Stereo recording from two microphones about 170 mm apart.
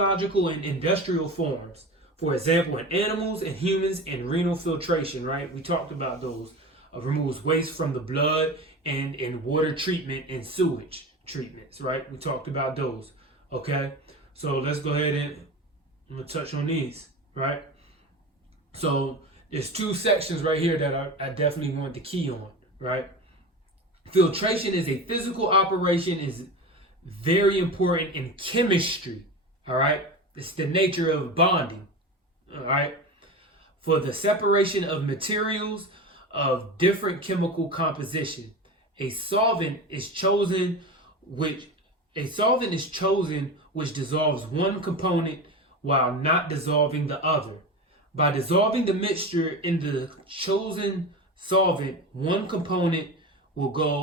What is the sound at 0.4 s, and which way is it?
Speech, 30° right (ahead or behind).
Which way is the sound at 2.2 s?
35° right (ahead or behind).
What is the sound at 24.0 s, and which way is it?
A man's voice, 35° right (ahead or behind).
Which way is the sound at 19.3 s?
35° right (ahead or behind).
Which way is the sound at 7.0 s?
35° right (ahead or behind).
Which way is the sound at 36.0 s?
30° right (ahead or behind).